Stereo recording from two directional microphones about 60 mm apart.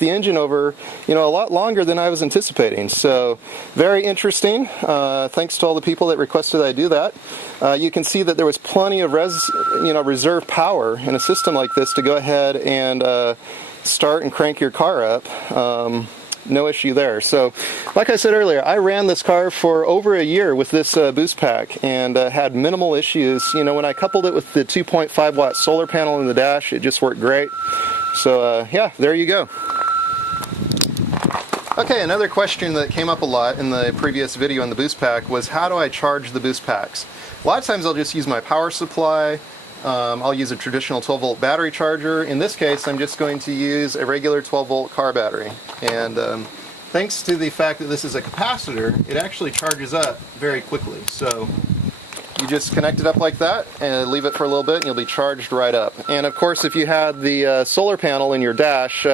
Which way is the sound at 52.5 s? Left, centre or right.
Right.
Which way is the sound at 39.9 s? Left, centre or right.
Centre.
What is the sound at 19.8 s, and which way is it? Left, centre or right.
Speech, right.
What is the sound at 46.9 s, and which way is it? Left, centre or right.
Speech, centre.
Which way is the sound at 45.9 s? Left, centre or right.
Centre.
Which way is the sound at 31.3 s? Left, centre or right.
Right.